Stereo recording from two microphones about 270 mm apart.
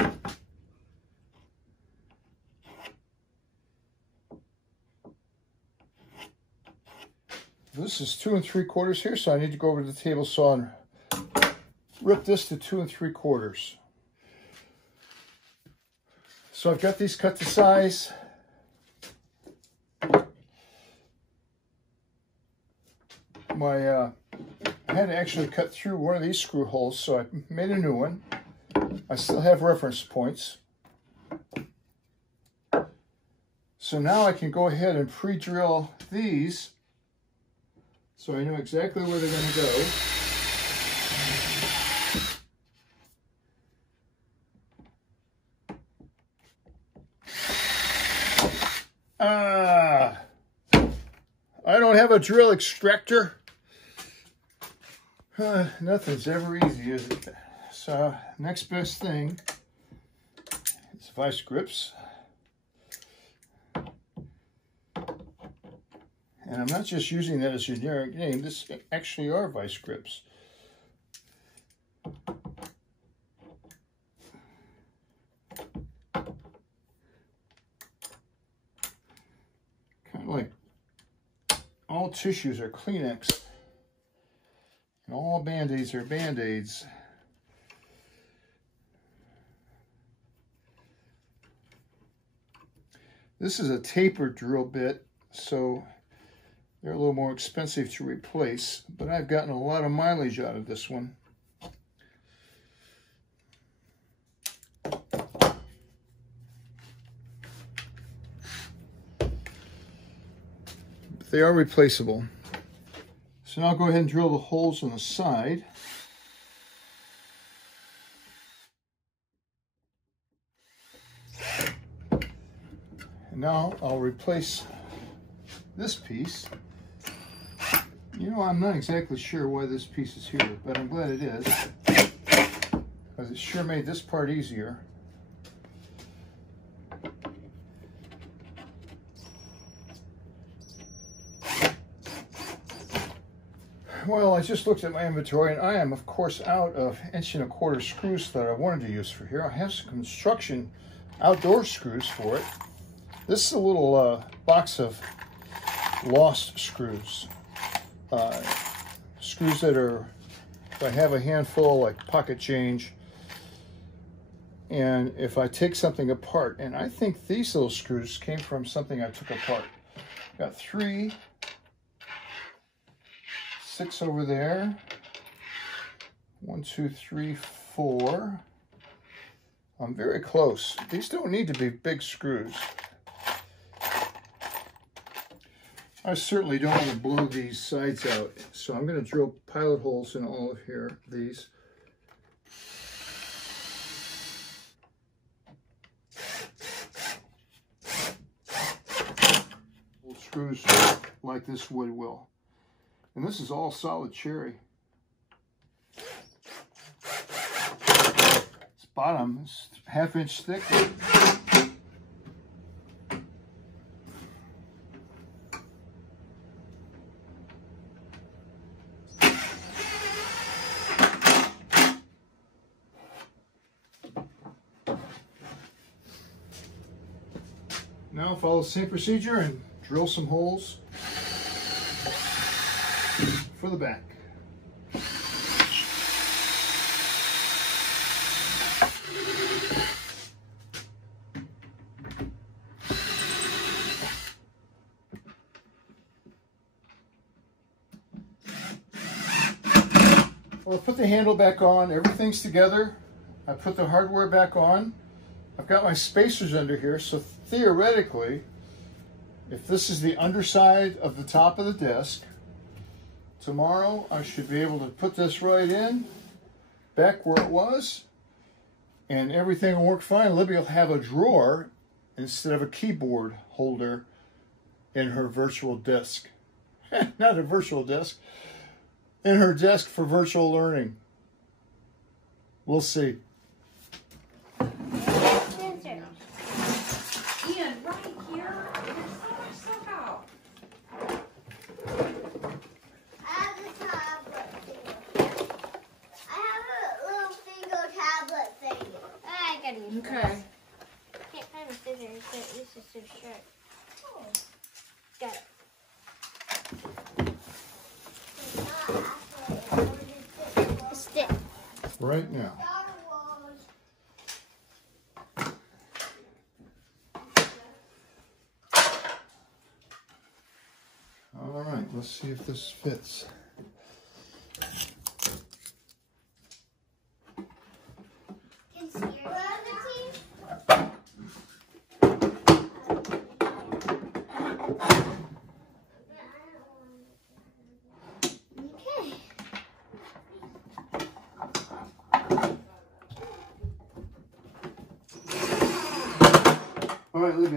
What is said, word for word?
This is two and three quarters here, so I need to go over to the table saw and rip this to two and three quarters. So I've got these cut to size. My, uh, I had to actually cut through one of these screw holes, so I made a new one. I still have reference points. So now I can go ahead and pre-drill these, so I know exactly where they're going to go. Ah, I don't have a drill extractor. Uh, nothing's ever easy, is it? So next best thing is vice grips. And I'm not just using that as a generic name, this actually are vice grips. Kind of like all tissues are Kleenex. And all Band-Aids are Band-Aids. This is a tapered drill bit, so they're a little more expensive to replace, but I've gotten a lot of mileage out of this one. But they are replaceable. So now I'll go ahead and drill the holes on the side. And now I'll replace this piece. You know, I'm not exactly sure why this piece is here, but I'm glad it is, because it sure made this part easier. Well, I just looked at my inventory, and I am, of course, out of inch and a quarter screws that I wanted to use for here. I have some construction outdoor screws for it. This is a little uh, box of lost screws. Uh, screws that are, if I have a handful, like pocket change, and if I take something apart, and I think these little screws came from something I took apart. Got three, six over there, one, two, three, four, I'm very close. These don't need to be big screws. I certainly don't want to blow these sides out, so I'm going to drill pilot holes in all of here, these. Old screws like this wood will. And this is all solid cherry. This bottom is half inch thick. Now follow the same procedure and drill some holes for the back. Well, I put the handle back on, everything's together. I put the hardware back on. I've got my spacers under here, so theoretically, if this is the underside of the top of the desk, tomorrow I should be able to put this right in, back where it was, and everything will work fine. Libby will have a drawer instead of a keyboard holder in her virtual desk. Not a virtual desk, in her desk for virtual learning. We'll see. Okay. Can't find my scissors, so this is too short. Oh. Got it. Stick. Right now. All right, let's see if this fits. All right, Libby.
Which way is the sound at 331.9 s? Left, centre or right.
Centre.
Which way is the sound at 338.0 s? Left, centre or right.
Centre.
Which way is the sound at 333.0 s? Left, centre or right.
Centre.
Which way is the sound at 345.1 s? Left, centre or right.
Centre.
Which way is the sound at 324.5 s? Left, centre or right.
Right.